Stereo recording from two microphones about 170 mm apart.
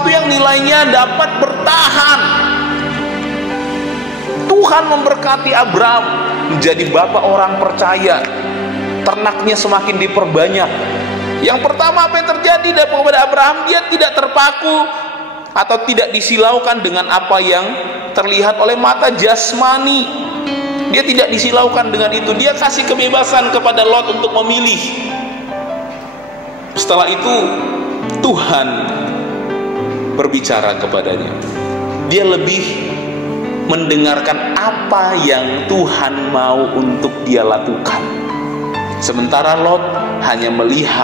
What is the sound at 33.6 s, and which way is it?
A man's voice, 20° right (ahead or behind).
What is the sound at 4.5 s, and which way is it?
A man's voice, 15° right (ahead or behind).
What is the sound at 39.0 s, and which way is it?
A man's voice, 20° right (ahead or behind).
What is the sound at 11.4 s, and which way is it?
A man's voice, 25° right (ahead or behind).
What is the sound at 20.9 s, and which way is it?
A man's voice, 20° right (ahead or behind).